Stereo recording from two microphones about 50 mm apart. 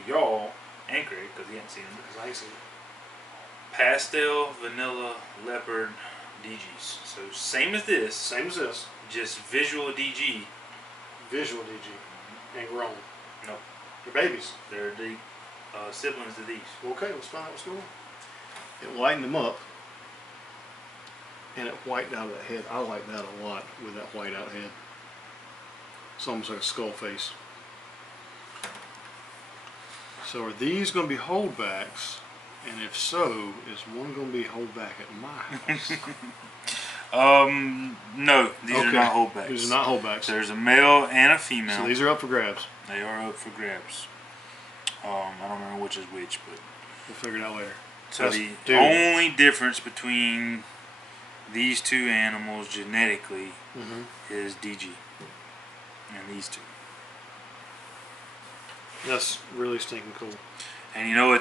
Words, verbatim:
y'all Anchor it because he hadn't seen them because I see it. Pastel Vanilla Leopard D Gs. So same as this. Same as this. Just visual D G. Visual D G. Mm-hmm. Ain't grown. No. They're babies. They're the uh, siblings of these. Okay, let's find out what's going on. It lightened them up. And it whitened out of that head. I like that a lot with that white out head. It's almost like a skull face. So are these going to be holdbacks? And if so, is one going to be holdback at my house? um, no, these okay. are not holdbacks. These are not holdbacks. So there's a male and a female. So these are up for grabs. They are up for grabs. Um, I don't remember which is which, but we'll figure it out later. So That's the dude. only difference between these two animals genetically mm-hmm. is D G and these two. That's really stinking cool. And you know what?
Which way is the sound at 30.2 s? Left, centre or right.
Centre.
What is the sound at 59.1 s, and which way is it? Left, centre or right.
Speech, centre.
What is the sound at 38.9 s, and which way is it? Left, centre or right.
A man's voice, centre.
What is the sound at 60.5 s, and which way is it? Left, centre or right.
Speech, centre.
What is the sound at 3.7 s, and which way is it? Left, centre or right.
Speech, centre.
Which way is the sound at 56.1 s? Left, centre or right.
Centre.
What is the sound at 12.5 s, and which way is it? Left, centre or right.
Speech, centre.